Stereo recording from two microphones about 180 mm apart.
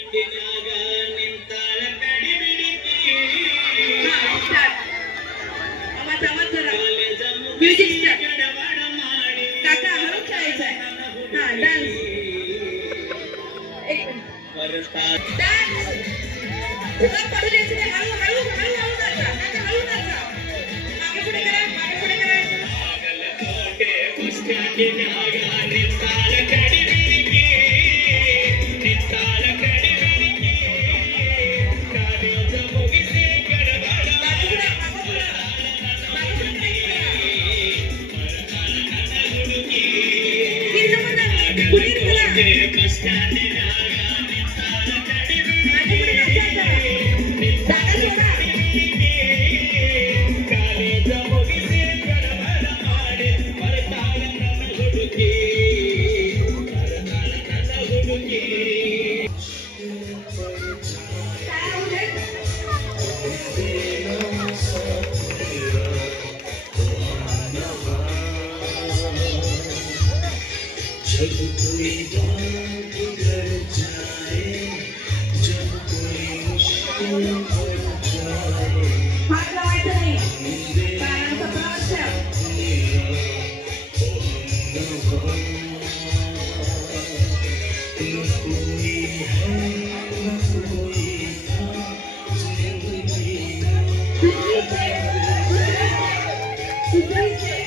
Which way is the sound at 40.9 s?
65° right (ahead or behind).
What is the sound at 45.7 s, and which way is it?
Music, 55° right (ahead or behind).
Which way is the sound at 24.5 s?
65° right (ahead or behind).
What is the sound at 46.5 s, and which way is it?
Music, 40° right (ahead or behind).